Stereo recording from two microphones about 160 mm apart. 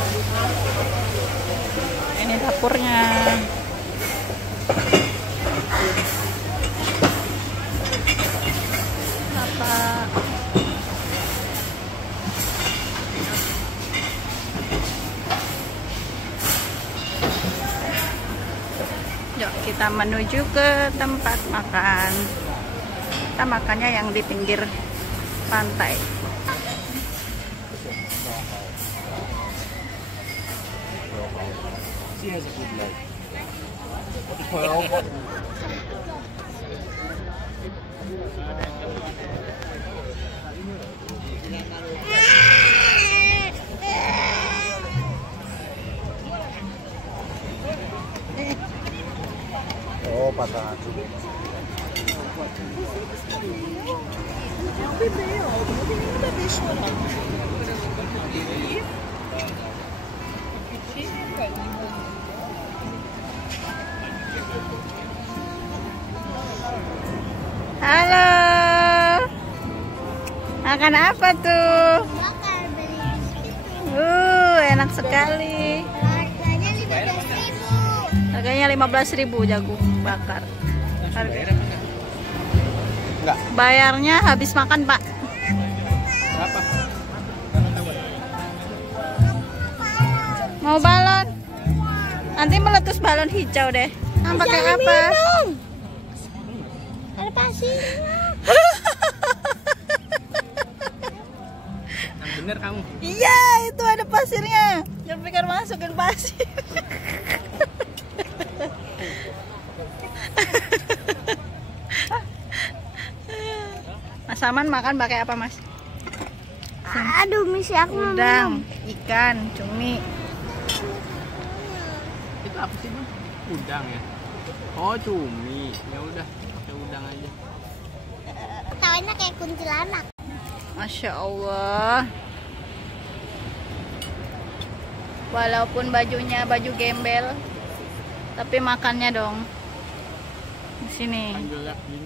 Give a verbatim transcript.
Ini dapurnya. Apa? Yuk kita menuju ke tempat makan. Kita makannya yang di pinggir pantai. Oh, patah juga. Halo. Makan apa tuh? Makan beli biskuit. Uh, enak sekali. Harganya lima belas ribu. Harganya lima belas ribu jagung bakar. Harga. Enggak. Bayarnya habis makan, Pak. Berapa? Mau balon? Nanti meletus balon hijau deh. Nah, pakai apa? Minum. Ada pasirnya. Yang bener kamu. Iya, itu ada pasirnya. Jangan pikir masukin pasir. Mas Saman makan pakai apa, Mas? Aduh, misi aku udang, ikan, cumi. Itu apa sih, Bang? Udang ya? Oh, cumi. Ya udah, pakai udang aja. Tawanya kayak kuntilanak. Masya Allah. Walaupun bajunya baju gembel, tapi makannya dong. Di sini.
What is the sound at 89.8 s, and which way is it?
Music, 30° left (ahead or behind).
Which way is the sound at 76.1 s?
65° left (ahead or behind).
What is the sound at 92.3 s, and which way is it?
Speech, 5° left (ahead or behind).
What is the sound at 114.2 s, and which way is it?
A woman's voice, 10° left (ahead or behind).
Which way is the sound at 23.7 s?
15° left (ahead or behind).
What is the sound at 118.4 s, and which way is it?
Clip-clop, centre (ahead or behind).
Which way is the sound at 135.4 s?
Centre (ahead or behind).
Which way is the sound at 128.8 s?
30° left (ahead or behind).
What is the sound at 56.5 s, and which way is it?
Speech, 60° left (ahead or behind).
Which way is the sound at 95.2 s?
15° left (ahead or behind).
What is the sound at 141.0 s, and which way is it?
Speech, 10° left (ahead or behind).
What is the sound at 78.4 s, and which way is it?
Speech, centre (ahead or behind).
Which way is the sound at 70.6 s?
10° left (ahead or behind).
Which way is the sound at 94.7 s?
Centre (ahead or behind).